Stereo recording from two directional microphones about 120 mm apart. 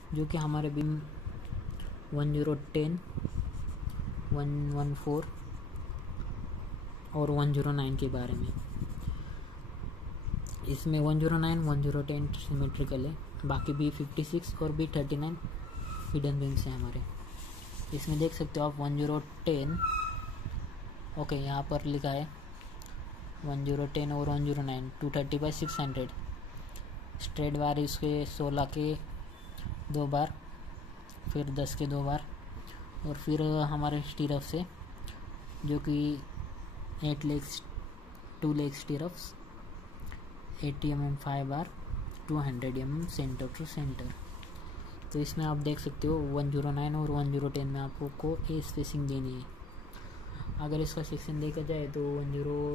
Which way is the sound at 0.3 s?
40° left (ahead or behind).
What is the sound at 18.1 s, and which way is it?
Speech, 35° left (ahead or behind).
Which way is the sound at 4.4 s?
45° left (ahead or behind).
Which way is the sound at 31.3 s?
45° left (ahead or behind).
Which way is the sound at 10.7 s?
45° left (ahead or behind).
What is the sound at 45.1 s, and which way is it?
Speech, 35° left (ahead or behind).